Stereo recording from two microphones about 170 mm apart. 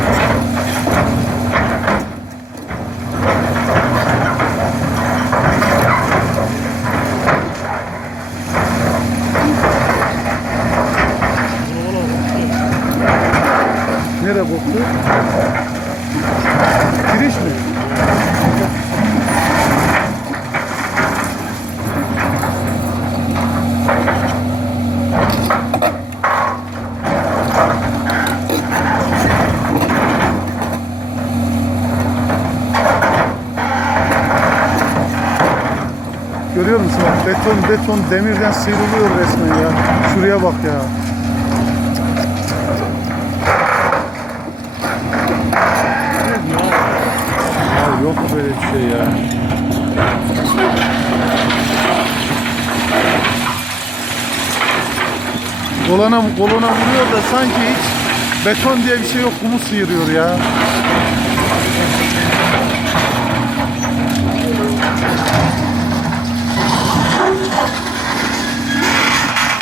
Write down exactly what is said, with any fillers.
Nereye koktu? Giriş mi? Görüyor musun? Beton beton demirden sıyrılıyor resmen ya. Şuraya bak ya. Ya yok böyle bir şey ya. Kolona kolona vuruyor da sanki hiç beton diye bir şey yok, kumu sıyırıyor ya.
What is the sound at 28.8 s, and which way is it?
Dog, 5° right (ahead or behind).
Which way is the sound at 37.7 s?
15° left (ahead or behind).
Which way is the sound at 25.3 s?
25° right (ahead or behind).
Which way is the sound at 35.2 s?
5° right (ahead or behind).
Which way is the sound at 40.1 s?
15° left (ahead or behind).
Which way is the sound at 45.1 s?
Centre (ahead or behind).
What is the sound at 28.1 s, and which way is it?
Dog, 25° right (ahead or behind).